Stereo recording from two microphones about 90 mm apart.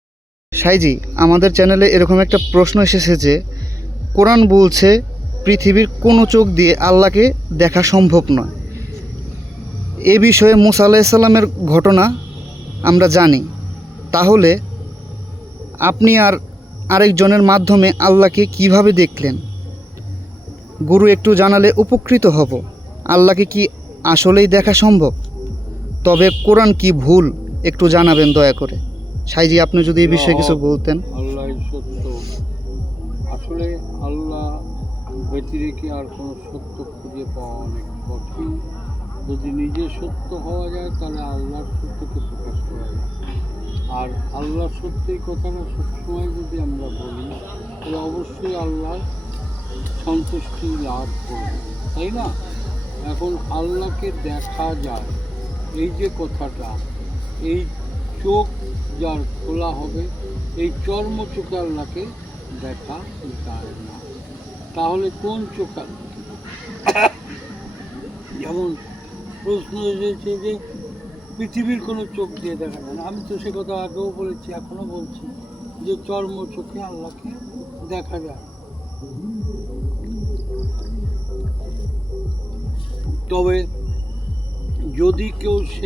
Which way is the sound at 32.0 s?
45° right (ahead or behind).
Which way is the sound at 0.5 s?
30° right (ahead or behind).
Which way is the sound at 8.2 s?
55° right (ahead or behind).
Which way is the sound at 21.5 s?
30° right (ahead or behind).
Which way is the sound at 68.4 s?
5° left (ahead or behind).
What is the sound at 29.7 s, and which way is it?
A man's voice, 50° right (ahead or behind).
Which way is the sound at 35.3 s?
20° right (ahead or behind).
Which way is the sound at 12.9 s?
35° right (ahead or behind).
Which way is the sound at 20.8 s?
25° right (ahead or behind).